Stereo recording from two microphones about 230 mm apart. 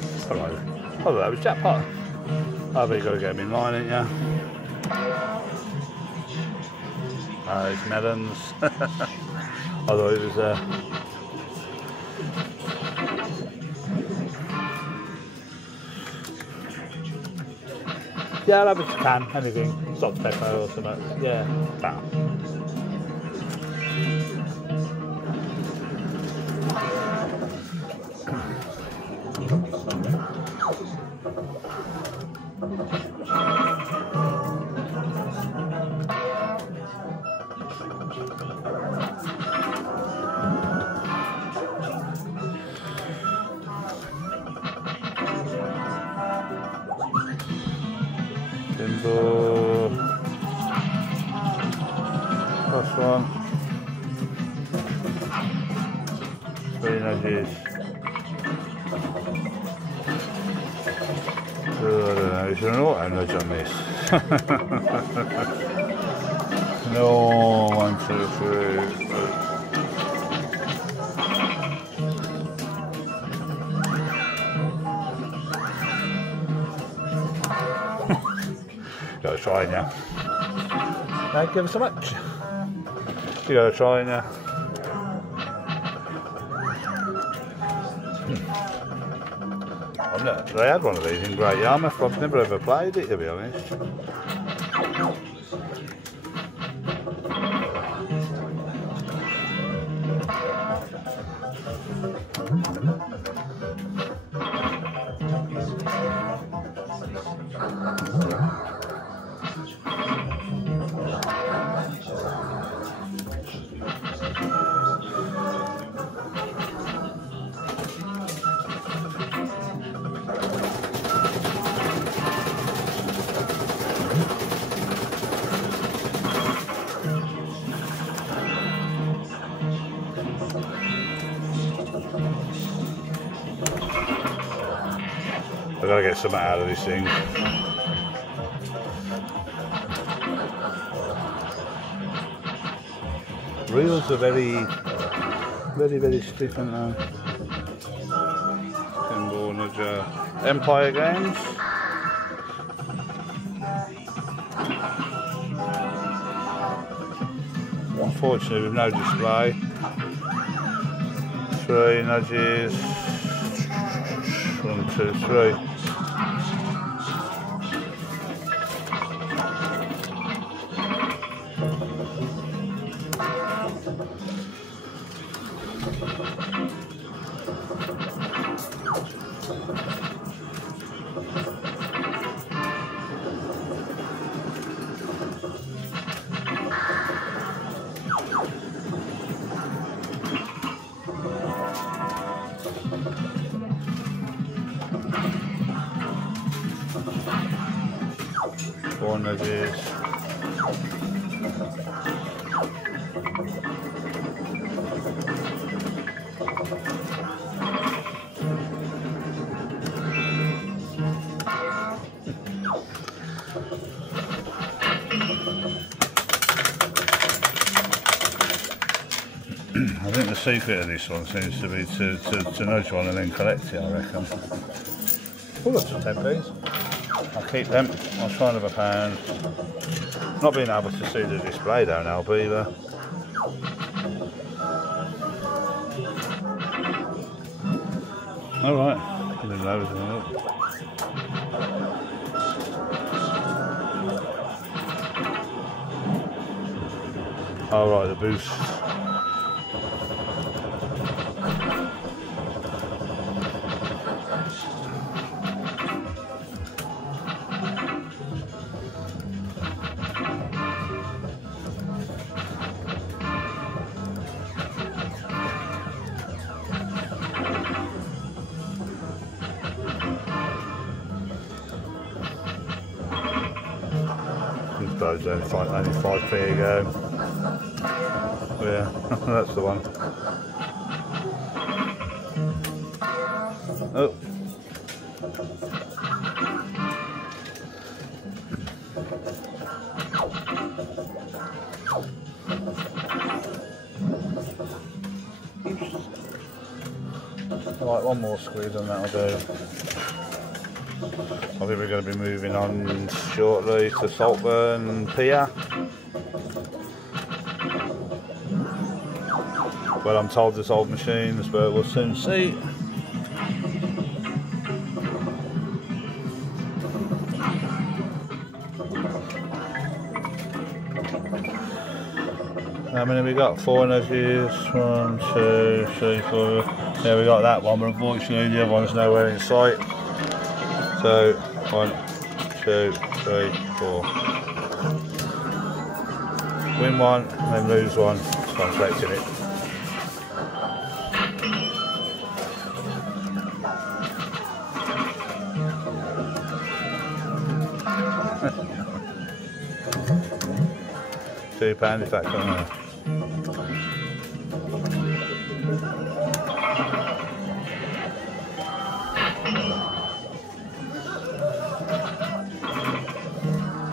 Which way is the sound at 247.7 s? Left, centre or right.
Centre.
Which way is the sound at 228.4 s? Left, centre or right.
Centre.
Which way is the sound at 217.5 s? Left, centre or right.
Centre.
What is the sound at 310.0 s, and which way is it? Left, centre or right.
Speech, centre.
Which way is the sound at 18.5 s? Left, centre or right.
Centre.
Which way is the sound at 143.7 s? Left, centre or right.
Centre.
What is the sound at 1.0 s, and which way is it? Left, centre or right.
A man's voice, centre.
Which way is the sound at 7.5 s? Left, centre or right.
Centre.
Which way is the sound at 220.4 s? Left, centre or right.
Centre.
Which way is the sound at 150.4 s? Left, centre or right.
Centre.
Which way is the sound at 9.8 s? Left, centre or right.
Centre.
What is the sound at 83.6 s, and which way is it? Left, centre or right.
Speech, centre.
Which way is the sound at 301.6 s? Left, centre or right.
Centre.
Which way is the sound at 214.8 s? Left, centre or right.
Centre.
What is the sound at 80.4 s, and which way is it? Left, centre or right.
Music, centre.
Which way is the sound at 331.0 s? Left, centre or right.
Centre.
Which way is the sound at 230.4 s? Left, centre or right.
Centre.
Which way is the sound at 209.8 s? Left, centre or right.
Centre.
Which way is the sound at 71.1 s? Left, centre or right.
Centre.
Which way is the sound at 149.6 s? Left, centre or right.
Centre.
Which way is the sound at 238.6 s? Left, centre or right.
Centre.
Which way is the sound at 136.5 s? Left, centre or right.
Centre.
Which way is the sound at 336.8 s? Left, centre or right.
Centre.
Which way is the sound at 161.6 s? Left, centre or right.
Centre.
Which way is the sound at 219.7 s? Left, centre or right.
Centre.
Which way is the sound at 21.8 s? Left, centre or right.
Centre.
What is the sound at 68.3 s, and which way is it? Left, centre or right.
Music, centre.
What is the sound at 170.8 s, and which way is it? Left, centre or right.
Music, centre.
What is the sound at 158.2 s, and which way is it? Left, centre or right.
Speech, centre.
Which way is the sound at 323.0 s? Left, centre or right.
Centre.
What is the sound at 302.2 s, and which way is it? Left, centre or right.
Speech, centre.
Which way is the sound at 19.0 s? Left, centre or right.
Centre.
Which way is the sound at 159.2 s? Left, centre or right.
Centre.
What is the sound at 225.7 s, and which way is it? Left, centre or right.
Speech, centre.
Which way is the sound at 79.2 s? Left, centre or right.
Centre.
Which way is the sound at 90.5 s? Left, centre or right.
Centre.